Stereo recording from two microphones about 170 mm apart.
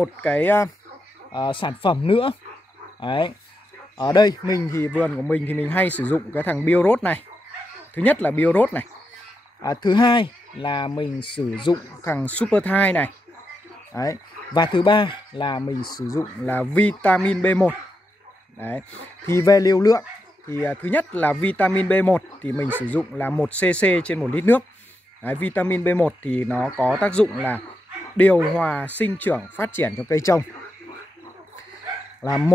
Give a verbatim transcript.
Một cái uh, sản phẩm nữa. Đấy. Ở đây mình thì vườn của mình thì mình hay sử dụng cái thằng Biorot này. Thứ nhất là Biorot này. À, thứ hai là mình sử dụng thằng Super Thai này. Đấy. Và thứ ba là mình sử dụng là vitamin B một. Đấy. Thì về liều lượng thì uh, thứ nhất là vitamin B một thì mình sử dụng là một xê xê trên một lít nước. Đấy, vitamin B một thì nó có tác dụng là điều hòa sinh trưởng phát triển cho cây trồng. Là một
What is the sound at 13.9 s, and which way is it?
Speech, 20° left (ahead or behind).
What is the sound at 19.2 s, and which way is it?
Speech, 20° left (ahead or behind).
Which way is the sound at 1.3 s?
25° left (ahead or behind).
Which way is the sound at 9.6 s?
25° left (ahead or behind).